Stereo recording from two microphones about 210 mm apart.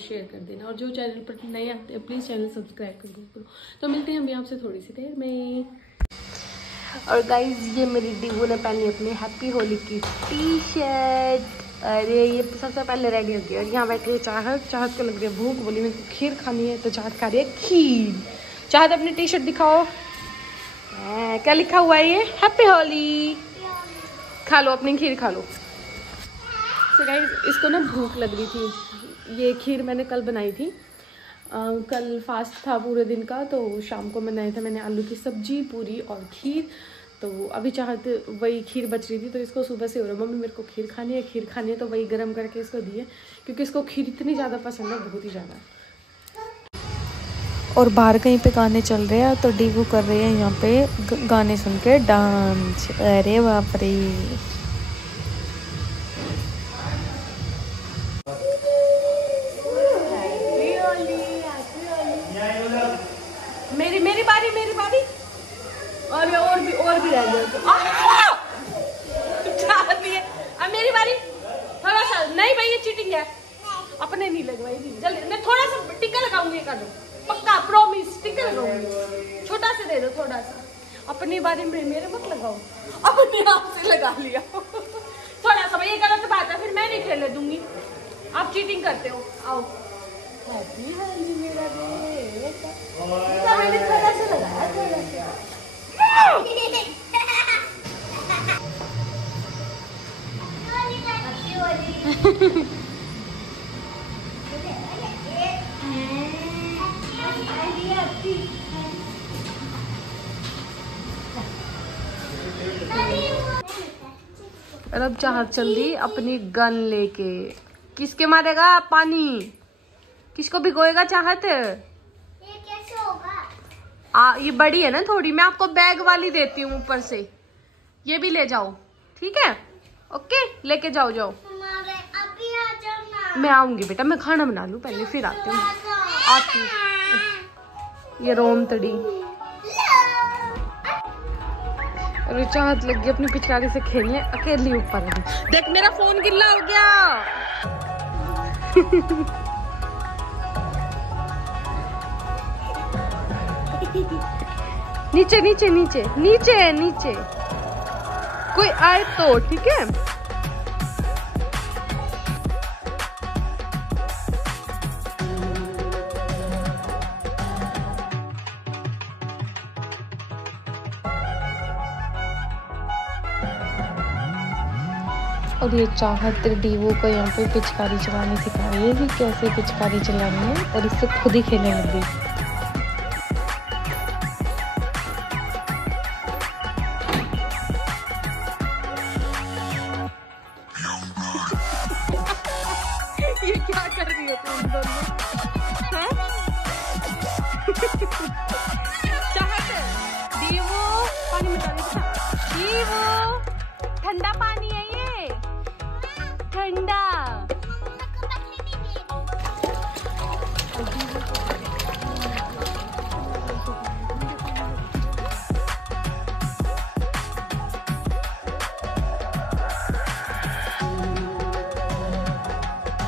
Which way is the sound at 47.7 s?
Centre (ahead or behind).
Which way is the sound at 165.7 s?
Centre (ahead or behind).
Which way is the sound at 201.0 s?
Centre (ahead or behind).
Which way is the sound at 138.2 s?
10° right (ahead or behind).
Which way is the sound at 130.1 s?
5° right (ahead or behind).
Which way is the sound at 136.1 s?
Centre (ahead or behind).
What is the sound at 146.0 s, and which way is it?
A woman's voice, 50° right (ahead or behind).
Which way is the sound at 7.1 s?
Centre (ahead or behind).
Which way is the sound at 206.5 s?
10° right (ahead or behind).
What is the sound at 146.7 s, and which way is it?
Speech, 15° right (ahead or behind).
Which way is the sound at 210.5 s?
5° right (ahead or behind).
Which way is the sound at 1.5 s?
20° left (ahead or behind).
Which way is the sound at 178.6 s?
Centre (ahead or behind).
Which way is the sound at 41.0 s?
5° right (ahead or behind).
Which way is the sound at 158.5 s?
5° right (ahead or behind).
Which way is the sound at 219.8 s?
Centre (ahead or behind).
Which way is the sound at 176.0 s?
Centre (ahead or behind).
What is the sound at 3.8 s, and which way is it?
A woman's voice, 20° left (ahead or behind).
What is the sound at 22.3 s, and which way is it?
Speech, centre (ahead or behind).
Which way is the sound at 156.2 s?
10° right (ahead or behind).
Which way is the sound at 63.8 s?
5° right (ahead or behind).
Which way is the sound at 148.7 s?
10° right (ahead or behind).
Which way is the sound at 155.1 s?
5° right (ahead or behind).